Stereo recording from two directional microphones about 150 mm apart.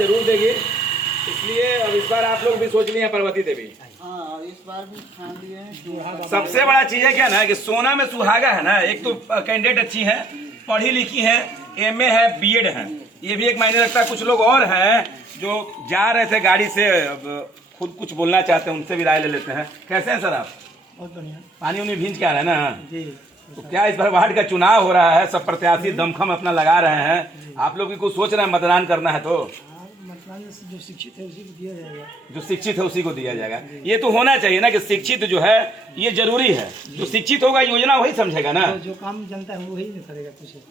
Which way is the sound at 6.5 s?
15° left (ahead or behind).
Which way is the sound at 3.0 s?
Centre (ahead or behind).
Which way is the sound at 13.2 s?
30° left (ahead or behind).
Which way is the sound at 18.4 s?
5° right (ahead or behind).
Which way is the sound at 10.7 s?
5° right (ahead or behind).